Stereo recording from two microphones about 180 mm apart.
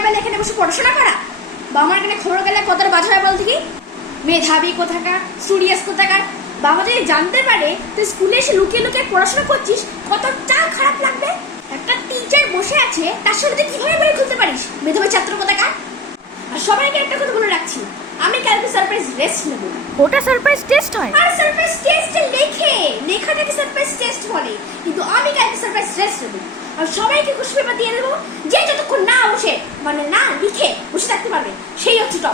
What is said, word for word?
এখানে বসে পড়াশোনা করা? বাবা মার এখানে খবর গেলে কতটা বাজার বল থেকে মেধাবী কোথাকার, সিরিয়াস কোথাকার। বাবা যদি জানতে পারে তুই স্কুলে এসে লুকিয়ে লুকিয়ে পড়াশোনা করছিস কতটা খারাপ লাগবে। একটা টিচার বসে আছে তার সাথে তুই কিভাবে বই খুলতে পারিস? মেধাবী ছাত্র কোথাকার। আর সবাইকে একটা কথা বলে রাখছি, আমি কালকে সারপ্রাইজ টেস্ট নেব। ওটা সারপ্রাইজ টেস্ট হয়? আর সারপ্রাইজ টেস্টে লেখে লেখাটাকে সারপ্রাইজ টেস্ট বলে, কিন্তু আমি কালকে সারপ্রাইজ টেস্ট নেব। আর সবাইকে খুশি পেপার দিয়ে দেবো, যে যতক্ষণ না বসে মানে না লিখে বসে থাকতে পারবে সেই হচ্ছে টপ।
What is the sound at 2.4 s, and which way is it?
A woman's voice, 15° right (ahead or behind).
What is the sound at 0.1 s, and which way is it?
A woman's voice, 15° right (ahead or behind).